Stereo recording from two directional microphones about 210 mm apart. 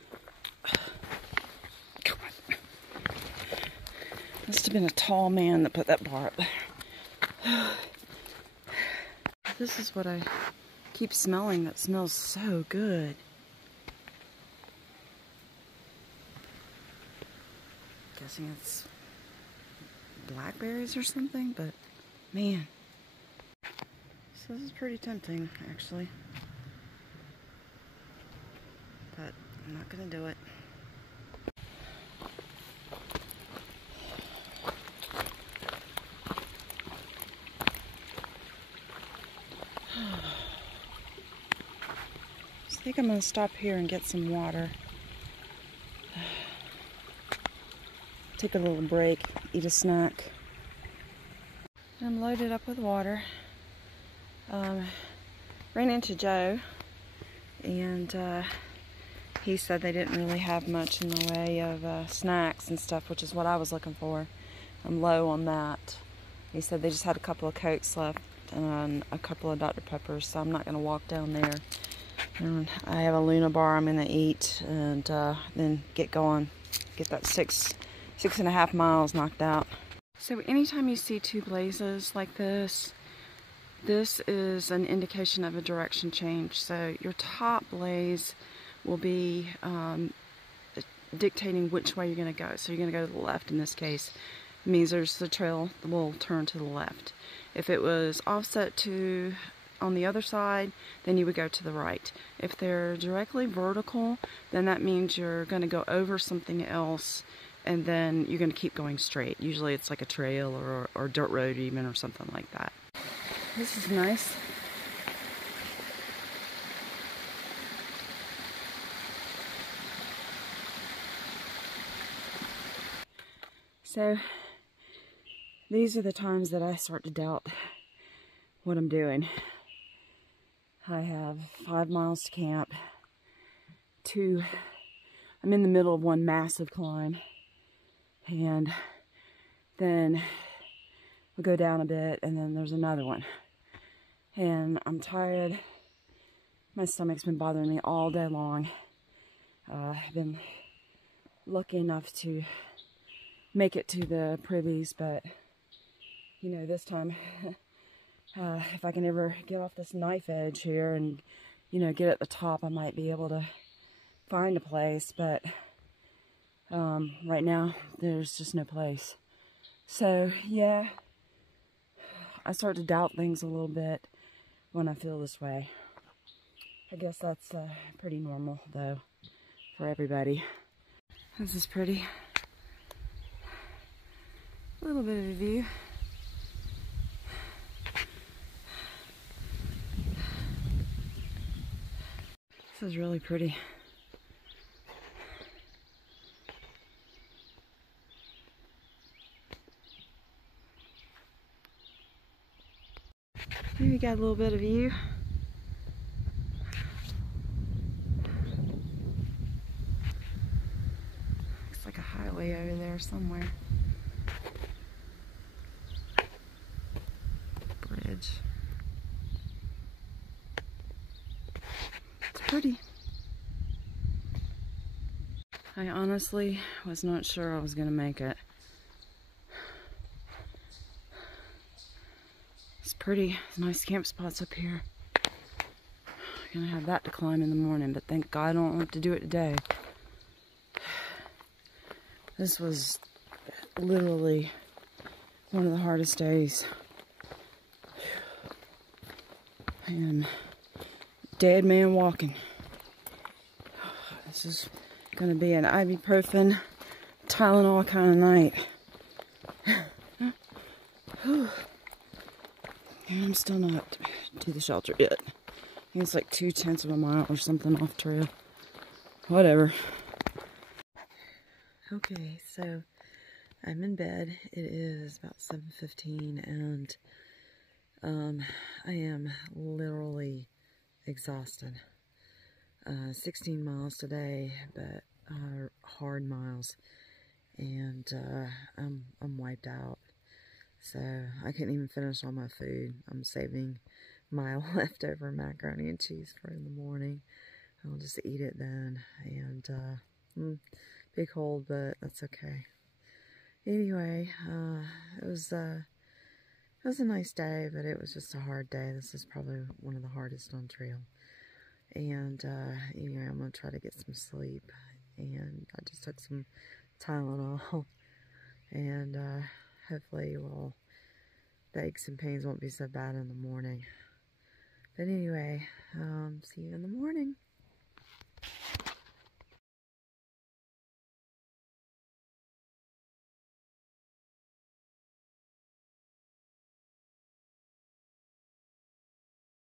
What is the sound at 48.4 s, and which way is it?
Speech, 20° right (ahead or behind).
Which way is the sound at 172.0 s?
35° right (ahead or behind).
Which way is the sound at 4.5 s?
25° right (ahead or behind).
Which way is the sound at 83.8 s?
Centre (ahead or behind).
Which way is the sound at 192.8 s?
Centre (ahead or behind).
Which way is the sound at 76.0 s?
Centre (ahead or behind).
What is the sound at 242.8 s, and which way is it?
Speech, 20° right (ahead or behind).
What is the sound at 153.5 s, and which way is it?
Speech, 20° right (ahead or behind).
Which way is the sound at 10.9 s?
20° right (ahead or behind).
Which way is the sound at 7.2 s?
25° right (ahead or behind).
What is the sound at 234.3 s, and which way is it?
Speech, 10° right (ahead or behind).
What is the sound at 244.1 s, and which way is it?
Speech, 25° right (ahead or behind).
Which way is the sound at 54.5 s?
5° right (ahead or behind).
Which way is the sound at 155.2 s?
35° right (ahead or behind).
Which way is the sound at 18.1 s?
20° right (ahead or behind).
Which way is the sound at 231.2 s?
15° right (ahead or behind).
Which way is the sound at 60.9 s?
25° right (ahead or behind).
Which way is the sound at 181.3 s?
10° right (ahead or behind).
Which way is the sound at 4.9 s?
10° right (ahead or behind).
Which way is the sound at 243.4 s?
25° right (ahead or behind).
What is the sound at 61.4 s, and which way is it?
Speech, 5° right (ahead or behind).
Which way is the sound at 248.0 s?
25° right (ahead or behind).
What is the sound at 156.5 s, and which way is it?
Speech, 35° right (ahead or behind).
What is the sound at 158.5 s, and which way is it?
Speech, 30° right (ahead or behind).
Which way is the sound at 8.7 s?
10° right (ahead or behind).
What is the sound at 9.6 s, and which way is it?
Speech, 15° right (ahead or behind).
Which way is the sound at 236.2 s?
5° left (ahead or behind).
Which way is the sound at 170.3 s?
30° right (ahead or behind).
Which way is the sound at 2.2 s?
5° left (ahead or behind).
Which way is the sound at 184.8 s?
10° right (ahead or behind).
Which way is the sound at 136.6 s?
35° right (ahead or behind).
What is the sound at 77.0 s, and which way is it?
Speech, 70° right (ahead or behind).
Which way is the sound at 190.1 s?
10° right (ahead or behind).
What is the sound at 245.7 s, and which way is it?
Speech, 25° right (ahead or behind).